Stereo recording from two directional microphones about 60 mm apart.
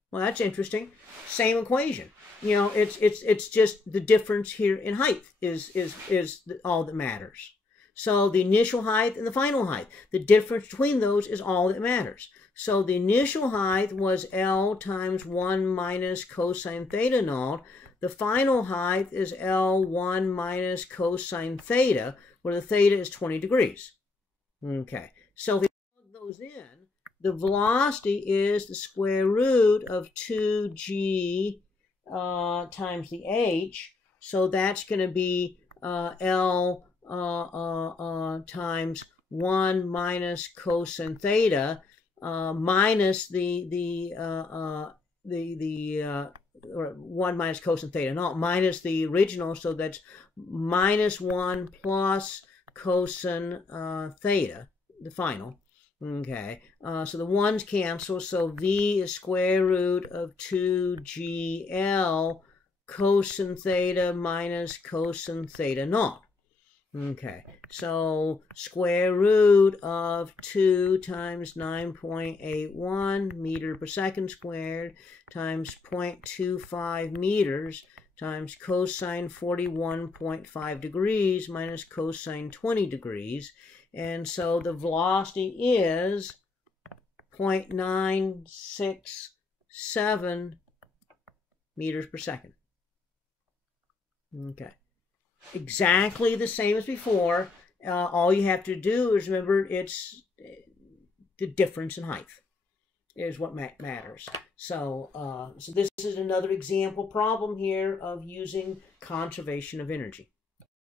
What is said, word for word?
Well, that's interesting. Same equation. You know, it's it's it's just the difference here in height is is is all that matters. So the initial height and the final height, the difference between those is all that matters. So the initial height was L times one minus cosine theta naught. The final height is L one minus cosine theta, where the theta is twenty degrees. Okay, so if we plug those in, the velocity is the square root of two g uh, times the h. So that's going to be uh, L uh, uh, uh, times one minus cosine theta uh, minus the the uh, uh, the the uh, or one minus cosine theta, not minus the original. So that's minus one plus cosine uh, theta, the final. Okay, uh, so the ones cancel, so V is square root of two G L cosine theta minus cosine theta naught. Okay, so square root of two times nine point eight one meter per second squared times zero point two five meters times cosine forty-one point five degrees minus cosine twenty degrees. And so the velocity is zero point nine six seven meters per second. Okay. Exactly the same as before. Uh, all you have to do is remember it's the difference in height is what ma matters. So, uh, so this is another example problem here of using conservation of energy.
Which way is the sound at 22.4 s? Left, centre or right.
Left.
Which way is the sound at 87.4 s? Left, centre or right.
Left.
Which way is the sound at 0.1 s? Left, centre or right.
Left.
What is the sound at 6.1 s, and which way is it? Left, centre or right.
Speech, left.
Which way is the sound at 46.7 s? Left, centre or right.
Left.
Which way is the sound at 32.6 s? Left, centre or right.
Left.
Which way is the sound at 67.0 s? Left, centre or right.
Left.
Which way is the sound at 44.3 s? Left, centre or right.
Left.